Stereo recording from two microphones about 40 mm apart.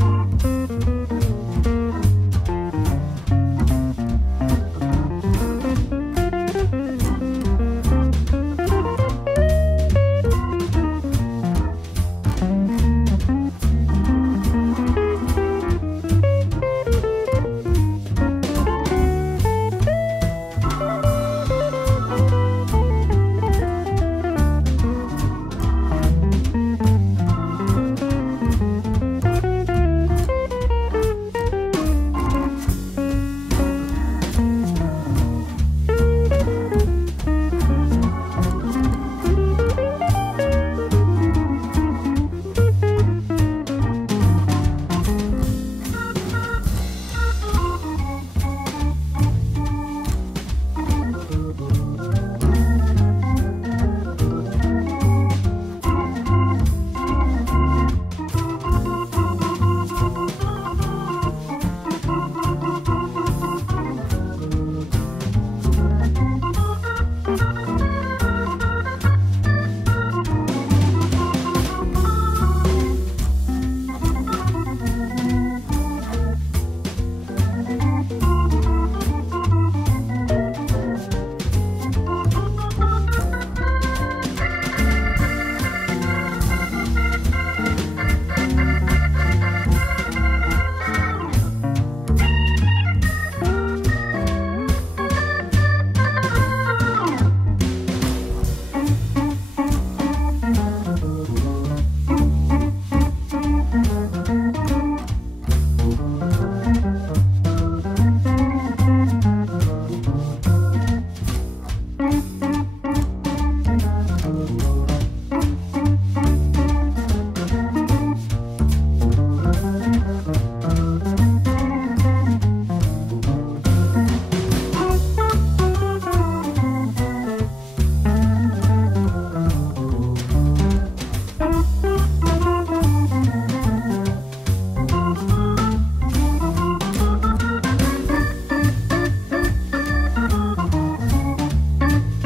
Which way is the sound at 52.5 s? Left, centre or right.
Centre.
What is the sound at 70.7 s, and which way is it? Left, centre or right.
Music, centre.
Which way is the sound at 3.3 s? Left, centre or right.
Centre.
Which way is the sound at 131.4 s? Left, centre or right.
Centre.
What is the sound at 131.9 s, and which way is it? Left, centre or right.
Organ, centre.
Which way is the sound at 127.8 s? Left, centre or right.
Centre.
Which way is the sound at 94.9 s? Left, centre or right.
Centre.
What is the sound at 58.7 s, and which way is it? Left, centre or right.
Organ, centre.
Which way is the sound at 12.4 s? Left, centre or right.
Centre.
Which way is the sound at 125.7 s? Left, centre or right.
Centre.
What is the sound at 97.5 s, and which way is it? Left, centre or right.
Music, centre.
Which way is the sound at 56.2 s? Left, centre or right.
Centre.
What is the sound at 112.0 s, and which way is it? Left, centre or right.
Music, centre.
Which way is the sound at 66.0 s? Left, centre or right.
Centre.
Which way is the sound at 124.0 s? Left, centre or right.
Centre.